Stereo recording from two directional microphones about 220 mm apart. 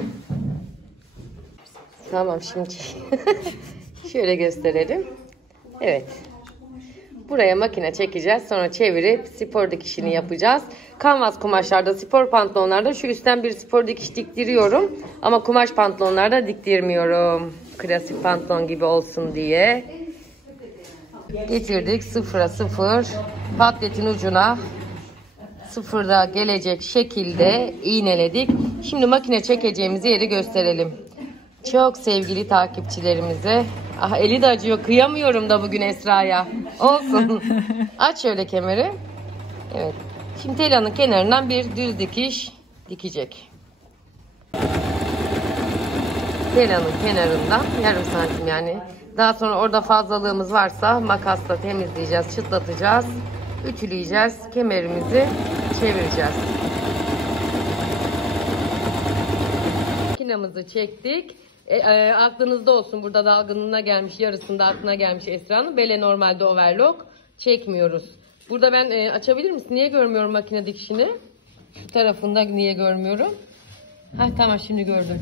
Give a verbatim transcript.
Tamam, şimdi şöyle gösterelim. Evet. Buraya makine çekeceğiz. Sonra çevirip spor dikişini yapacağız. Kanvas kumaşlarda, spor pantolonlarda şu üstten bir spor dikiş diktiriyorum. Ama kumaş pantolonlarda diktirmiyorum. Klasik pantolon gibi olsun diye. Getirdik sıfıra sıfır. Patletin ucuna sıfırda gelecek şekilde iğneledik. Şimdi makine çekeceğimiz yeri gösterelim. Çok sevgili takipçilerimize. Ah, eli de acıyor. Kıyamıyorum da bugün Esra'ya. Olsun. Aç şöyle kemeri. Evet. Şimdi telanın kenarından bir düz dikiş dikecek. Telanın kenarından yarım santim yani. Daha sonra orada fazlalığımız varsa makasla temizleyeceğiz, çıtlatacağız. Ütüleyeceğiz. Kemerimizi çevireceğiz. Makinamızı çektik. E, e, aklınızda olsun, burada dalgınlığına gelmiş, yarısında aklına gelmiş Esra'nın. Bele normalde overlock çekmiyoruz. Burada ben e, açabilir misin? Niye görmüyorum makine dikişini? Şu tarafında niye görmüyorum? Ha tamam, şimdi gördüm.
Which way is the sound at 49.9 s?
15° right (ahead or behind).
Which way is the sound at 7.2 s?
Centre (ahead or behind).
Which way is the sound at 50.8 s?
5° left (ahead or behind).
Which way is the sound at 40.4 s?
Centre (ahead or behind).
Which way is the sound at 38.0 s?
Centre (ahead or behind).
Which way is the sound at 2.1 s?
Centre (ahead or behind).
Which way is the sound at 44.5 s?
Centre (ahead or behind).